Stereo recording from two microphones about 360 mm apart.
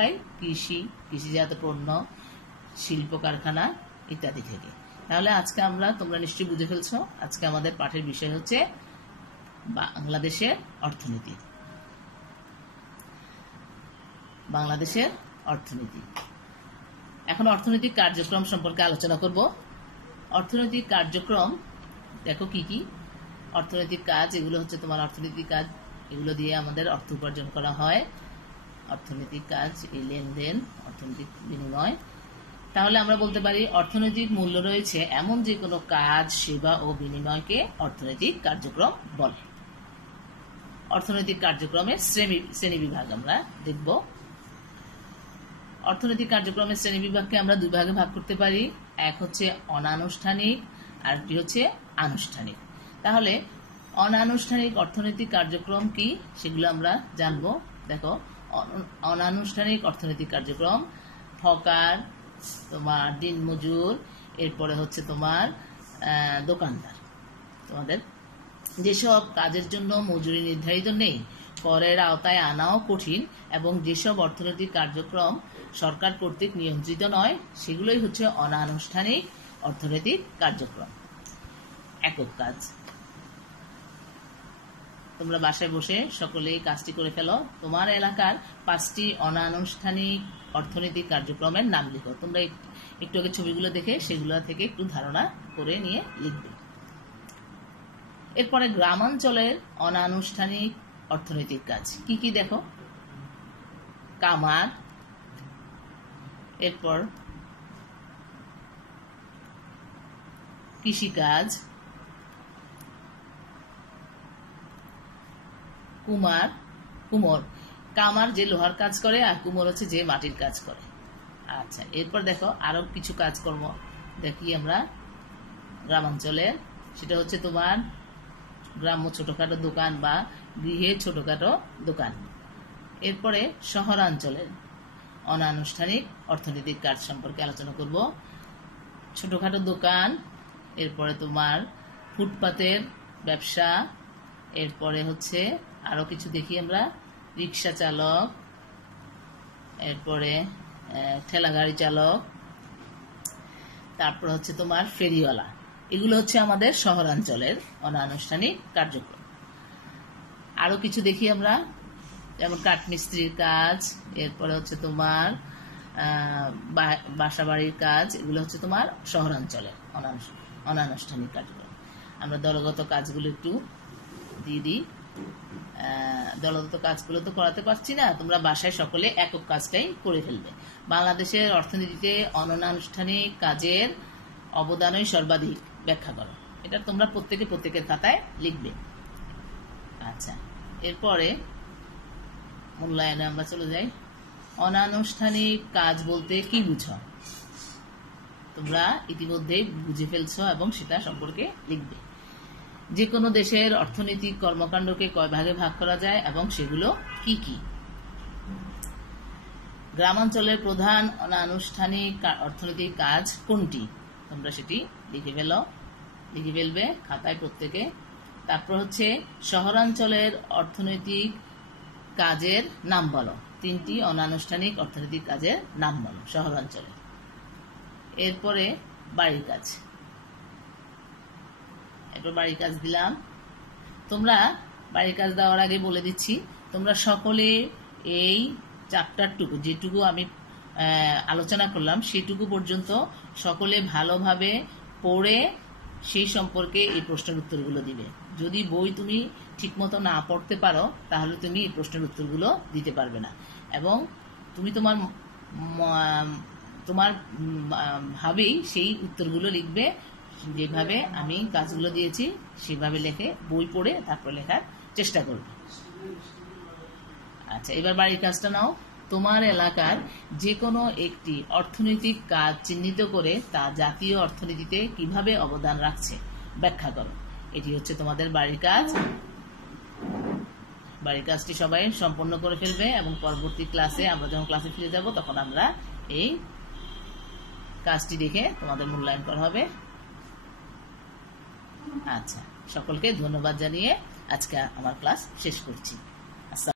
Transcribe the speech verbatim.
কৃষি, কৃষিজাত পণ্য, শিল্প কারখানা ইত্যাদি থেকে। তাহলে আজকে আমরা, তোমরা নিশ্চয়ই বুঝে ফেলছো, আজকে আমাদের পাঠের বিষয় হচ্ছে বাংলাদেশের অর্থনীতি। বাংলাদেশের অর্থনীতি। এখন অর্থনৈতিক কার্যক্রম সম্পর্কে আলোচনা করব। অর্থনৈতিক কার্যক্রম দেখো কি কি অর্থনৈতিক কাজ, এগুলো হচ্ছে তোমার অর্থনৈতিক কাজ, এগুলো দিয়ে আমাদের অর্থ উপার্জন করা হয়। অর্থনৈতিক কাজ, এই লেনদেন, অর্থনৈতিক বিনিময়। তাহলে আমরা বলতে পারি অর্থনৈতিক মূল্য রয়েছে এমন যে কোনো কাজ, সেবা ও বিনিময়কে অর্থনৈতিক কার্যক্রম বলে। অর্থনৈতিক কার্যক্রমের শ্রেণী শ্রেণী বিভাগ আমরা দেখব। অর্থনৈতিক কার্যক্রমের শ্রেণী বিভাগকে আমরা দুই ভাগে ভাগ করতে পারি, এক হচ্ছে অনানুষ্ঠানিক আর দুই হচ্ছে আনুষ্ঠানিক। তাহলে অনানুষ্ঠানিক অর্থনৈতিক কার্যক্রম কি সেগুলো আমরা জানবো। দেখো, অনানুষ্ঠানিক অর্থনৈতিক কার্যক্রম হকার, তোমার দিনমজুর, এরপরে হচ্ছে তোমার দোকানদার, তোমাদের যেসব কাজের জন্য মজুরি নির্ধারিত নেই, করের আওতায় আনাও কঠিন এবং যেসব অর্থনৈতিক কার্যক্রম সরকার কর্তৃক নিয়ন্ত্রিত নয়, সেগুলোই হচ্ছে অনানুষ্ঠানিক অর্থনৈতিক কার্যক্রম। একক কাজ, তোমরা বাসায় বসে সকলেই কাজটি করে ফেলো। তোমার এলাকার পাঁচটি অনানুষ্ঠানিক অর্থনৈতিক কার্যক্রমের নাম লিখো। তোমরা একটু আগে ছবিগুলো দেখে সেগুলো থেকে একটু ধারণা করে নিয়ে লিখবে। এরপরে গ্রামাঞ্চলের অনানুষ্ঠানিক অর্থনৈতিক কাজ কি কি দেখো। কামার, এরপর কৃষিকাজ, কুমার, কুমোর, কামার যে লোহার কাজ করে আর কুমোর হচ্ছে যে মাটির কাজ করে। আচ্ছা, এরপর দেখো আরো কিছু কাজকর্ম দেখি আমরা গ্রামাঞ্চলের, সেটা হচ্ছে তোমার গ্রাম্য ছোটখাটো দোকান বা গৃহে ছোটখাটো দোকান। এরপরে শহরাঞ্চলের অনানুষ্ঠানিক অর্থনৈতিক কাজ সম্পর্কে আলোচনা করব। ছোটখাটো দোকান, এরপরে তোমার ফুটপাতের ব্যবসা, এরপরে হচ্ছে আরো কিছু দেখি আমরা রিক্সা চালক, এরপরে ঠেলা গাড়ি চালক, তারপর হচ্ছে তোমার ফেরিওয়ালা। এগুলো হচ্ছে আমাদের শহরাঞ্চলের অনানুষ্ঠানিক কার্যক্রম। আরো কিছু দেখি আমরা, যেমন কাঠমিস্ত্রির কাজ, এরপরে হচ্ছে তোমার বাসা বাড়ির কাজ, এগুলো হচ্ছে তোমার শহরাঞ্চলের অনানুষ্ঠানিক কার্যক্রম। আমরা দলগত কাজগুলো একটু দিয়ে দিই। দলগত কাজগুলো তো করাতে পারছি না, তোমরা বাসায় সকলে একক কাজটাই করে ফেলবে। বাংলাদেশের অর্থনীতিতে অনানুষ্ঠানিক কাজের অবদানই সর্বাধিক ব্যাখ্যা করো। এটা তোমরা প্রত্যেকে প্রত্যেকের খাতায় লিখবে। আচ্ছা, এরপরে মূল্যায়নে আমরা চলে যাই। অনানুষ্ঠানিক কাজ বলতে কি বুঝো? তোমরা ইতিমধ্যেই বুঝে ফেলছো এবং সেটা সম্পর্কে লিখবে। যে কোনো দেশের অর্থনৈতিক কর্মকাণ্ডকে কয় ভাগে ভাগ করা যায় এবং সেগুলো কি কি? গ্রামাঞ্চলের প্রধান অনানুষ্ঠানিক অর্থনৈতিক কাজ কোনটি? তোমরা সেটি লিখে ফেলো, লিখে ফেলবে খাতায় প্রত্যেকে। তারপর হচ্ছে শহরাঞ্চলের অর্থনৈতিক কাজের নাম বলো। তিনটি অনানুষ্ঠানিক অর্থনৈতিক কাজের নাম বলো শহরাঞ্চলের। এরপরে বাড়ির কাজ, এরপর বাড়ির কাজ দিলাম। তোমরা বাড়ির কাজ দেওয়ার আগে বলে দিচ্ছি, তোমরা সকলে এই চ্যাপ্টারটুকু যেটুকু আমি আলোচনা করলাম সেটুকু পর্যন্ত সকলে ভালোভাবে পড়ে সেই সম্পর্কে এই প্রশ্নের উত্তরগুলো দিবে। যদি বই তুমি ঠিকমতো না পড়তে পারো তাহলে তুমি এই প্রশ্নের উত্তরগুলো দিতে পারবে না, এবং তুমি তোমার তোমার ভাবেই সেই উত্তরগুলো লিখবে। যেভাবে আমি কাজগুলো দিয়েছি সেভাবে লিখে বই পড়ে তারপর লেখার চেষ্টা করবে। আচ্ছা, এবার বাড়ির কাজটা নাও। তোমার এলাকার যে কোনো একটি অর্থনৈতিক কাজ চিহ্নিত করে তা জাতীয় অর্থনীতিতে কিভাবে অবদান রাখছে ব্যাখ্যা করো। এটি হচ্ছে তোমাদের বাড়ির কাজ। বাড়ির কাজটি সবাই সম্পন্ন করে ফেলবে এবং পরবর্তী ক্লাসে আমরা যখন ক্লাসে ফিরে যাব তখন আমরা এই কাজটি দেখে তোমাদের মূল্যায়ন করা হবে। আচ্ছা, সকলকে ধন্যবাদ জানিয়ে আজকে আমার ক্লাস শেষ করছি।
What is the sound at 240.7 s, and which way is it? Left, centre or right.
Speech, left.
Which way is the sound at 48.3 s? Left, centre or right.
Left.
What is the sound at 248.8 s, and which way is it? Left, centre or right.
Speech, left.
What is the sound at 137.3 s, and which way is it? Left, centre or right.
Speech, left.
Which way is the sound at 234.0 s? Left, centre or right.
Left.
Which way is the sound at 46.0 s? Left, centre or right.
Left.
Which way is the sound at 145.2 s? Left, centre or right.
Left.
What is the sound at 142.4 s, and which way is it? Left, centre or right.
Speech, left.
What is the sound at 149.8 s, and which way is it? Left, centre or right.
Speech, left.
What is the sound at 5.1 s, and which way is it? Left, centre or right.
Speech, left.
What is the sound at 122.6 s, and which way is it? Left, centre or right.
Speech, left.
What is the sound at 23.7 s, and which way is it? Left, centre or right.
A woman's voice, left.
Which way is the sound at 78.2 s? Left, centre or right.
Left.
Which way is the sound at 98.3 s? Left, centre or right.
Left.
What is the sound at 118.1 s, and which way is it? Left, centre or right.
Speech, left.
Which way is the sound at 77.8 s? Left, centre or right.
Left.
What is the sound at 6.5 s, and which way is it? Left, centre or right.
Speech, left.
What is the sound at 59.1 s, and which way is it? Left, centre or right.
A man's voice, left.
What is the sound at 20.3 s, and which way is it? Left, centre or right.
Speech, left.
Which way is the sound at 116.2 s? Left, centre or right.
Left.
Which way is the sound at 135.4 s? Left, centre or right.
Left.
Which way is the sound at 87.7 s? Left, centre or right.
Left.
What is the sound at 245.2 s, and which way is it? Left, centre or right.
Speech, left.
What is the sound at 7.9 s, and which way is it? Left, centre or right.
Speech, left.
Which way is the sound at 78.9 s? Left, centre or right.
Left.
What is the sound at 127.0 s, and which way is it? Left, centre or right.
Speech, left.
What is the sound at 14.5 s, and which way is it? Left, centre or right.
Speech, left.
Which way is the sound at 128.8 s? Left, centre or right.
Left.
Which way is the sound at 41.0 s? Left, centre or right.
Left.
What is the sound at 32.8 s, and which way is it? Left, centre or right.
A woman's voice, left.